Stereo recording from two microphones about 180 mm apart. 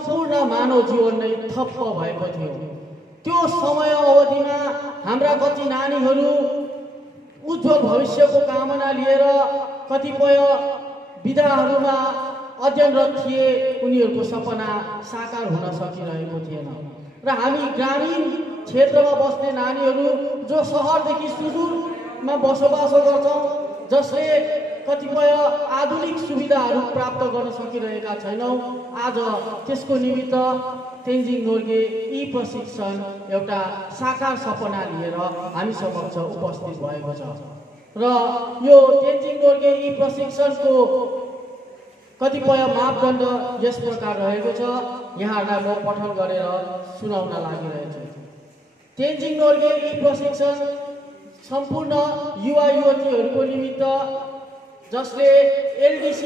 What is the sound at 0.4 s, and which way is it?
A man's voice, 20° right (ahead or behind).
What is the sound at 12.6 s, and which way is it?
A man's voice, 20° right (ahead or behind).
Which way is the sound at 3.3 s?
20° right (ahead or behind).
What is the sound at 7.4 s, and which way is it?
A man's voice, 20° right (ahead or behind).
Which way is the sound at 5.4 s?
20° right (ahead or behind).